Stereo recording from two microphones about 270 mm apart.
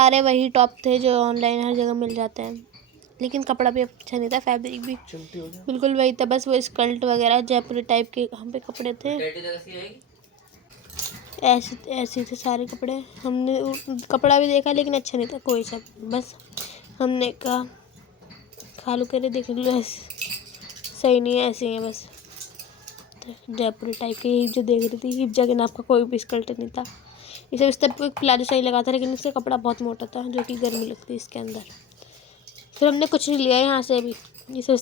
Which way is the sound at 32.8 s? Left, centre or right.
Left.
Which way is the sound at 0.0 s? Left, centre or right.
Right.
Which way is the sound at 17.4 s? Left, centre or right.
Left.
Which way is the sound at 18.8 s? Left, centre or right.
Left.